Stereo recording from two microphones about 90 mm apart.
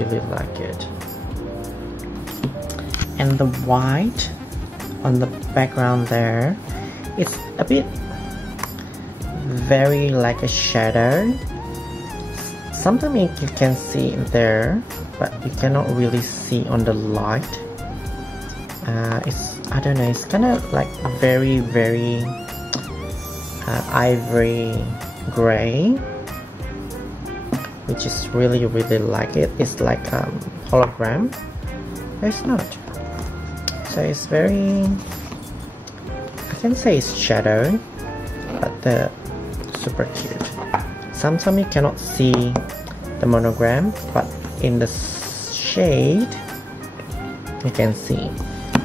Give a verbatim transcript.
really like it. And the white on the background there, it's a bit very like a shadow. Sometimes you can see it there, but you cannot really see on the light. Uh, it's I don't know, it's kind of like very very uh, ivory gray, which is really really like it. It's like um, hologram, but it's not. So it's very, I can say it's shadow, but the super cute. Sometimes you cannot see the monogram, but in the shade you can see.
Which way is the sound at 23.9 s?
25° left (ahead or behind).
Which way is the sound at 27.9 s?
20° left (ahead or behind).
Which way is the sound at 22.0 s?
25° left (ahead or behind).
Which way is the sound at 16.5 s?
25° left (ahead or behind).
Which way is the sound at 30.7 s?
20° left (ahead or behind).